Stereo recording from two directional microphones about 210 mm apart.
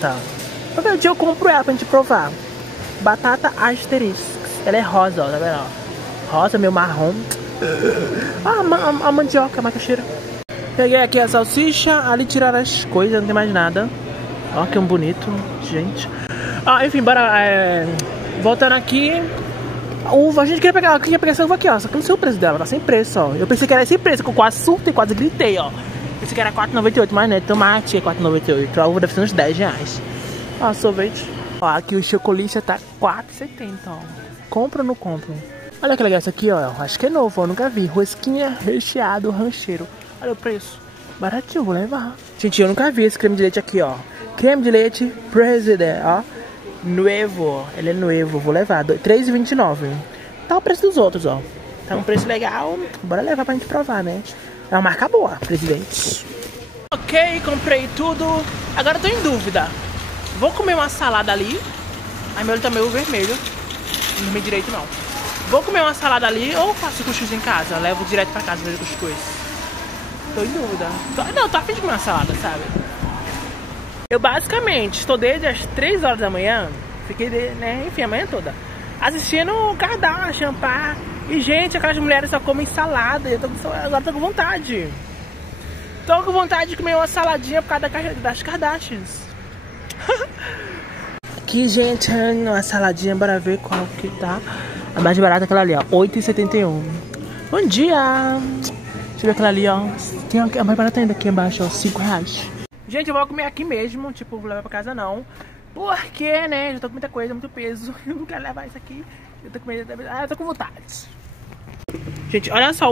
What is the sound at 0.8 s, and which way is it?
Speech, 15° right (ahead or behind).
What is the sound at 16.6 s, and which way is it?
Speech, 5° left (ahead or behind).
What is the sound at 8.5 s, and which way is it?
Speech, 15° right (ahead or behind).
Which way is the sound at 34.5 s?
15° right (ahead or behind).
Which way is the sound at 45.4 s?
20° right (ahead or behind).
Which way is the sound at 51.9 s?
Centre (ahead or behind).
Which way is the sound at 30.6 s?
15° right (ahead or behind).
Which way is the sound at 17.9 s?
5° right (ahead or behind).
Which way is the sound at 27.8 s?
35° right (ahead or behind).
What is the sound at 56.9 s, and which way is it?
Speech, centre (ahead or behind).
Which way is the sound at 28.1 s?
20° right (ahead or behind).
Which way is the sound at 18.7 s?
20° right (ahead or behind).